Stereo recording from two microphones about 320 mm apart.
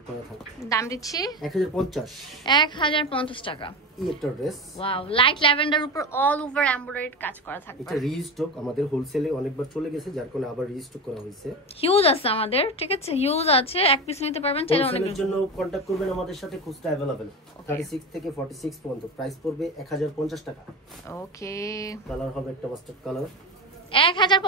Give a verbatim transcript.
দাম দিচ্ছি এক হাজার পঞ্চাশ এক হাজার পঞ্চাশ টাকা। একটা ড্রেস ওয়াও লাইট ল্যাভেন্ডার উপর অল ওভার এমব্রয়ডারি কাজ করা থাকবে। এটা রিস্টক আমাদের হোলসেলে অনেকবার চলে গেছে যার কারণে আবার রিস্টক করা হয়েছে। হিউজ আছে আমাদের, ঠিক আছে, হিউজ আছে, এক পিস নিতে পারবেন চাইলে অনেক। এর জন্য কন্টাক্ট করবেন আমাদের সাথে, খুচরা अवेलेबल ছত্রিশ থেকে छियालीस পর্যন্ত। প্রাইস পড়বে এক হাজার পঞ্চাশ টাকা। ওকে, কালার হবে একটা মাস্টার্ড কালার এক হাজার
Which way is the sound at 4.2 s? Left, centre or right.
Centre.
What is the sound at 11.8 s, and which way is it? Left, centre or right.
A woman's voice, centre.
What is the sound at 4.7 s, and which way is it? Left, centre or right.
A woman's voice, centre.